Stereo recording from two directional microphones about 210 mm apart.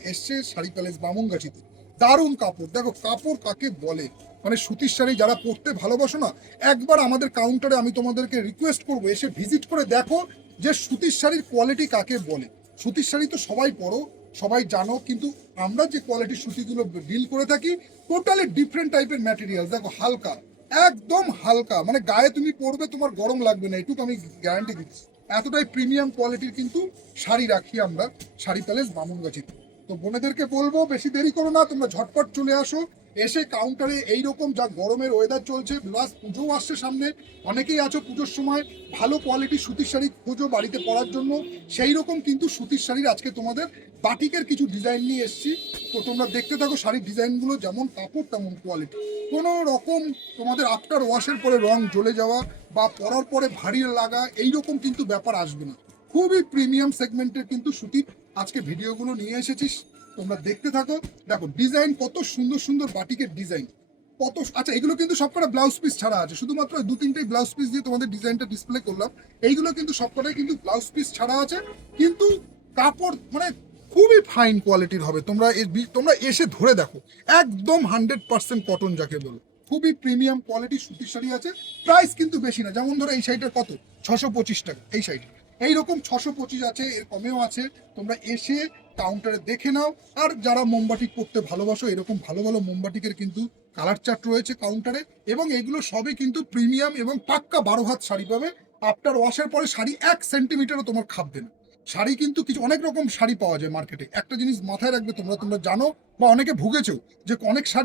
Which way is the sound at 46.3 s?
45° right (ahead or behind).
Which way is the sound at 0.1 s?
50° right (ahead or behind).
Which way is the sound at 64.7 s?
45° right (ahead or behind).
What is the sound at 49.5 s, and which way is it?
A man's voice, 45° right (ahead or behind).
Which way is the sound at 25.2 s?
50° right (ahead or behind).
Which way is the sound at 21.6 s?
50° right (ahead or behind).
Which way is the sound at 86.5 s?
45° right (ahead or behind).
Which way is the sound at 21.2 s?
55° right (ahead or behind).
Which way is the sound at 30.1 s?
35° right (ahead or behind).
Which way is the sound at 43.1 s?
45° right (ahead or behind).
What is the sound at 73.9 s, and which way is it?
Speech, 45° right (ahead or behind).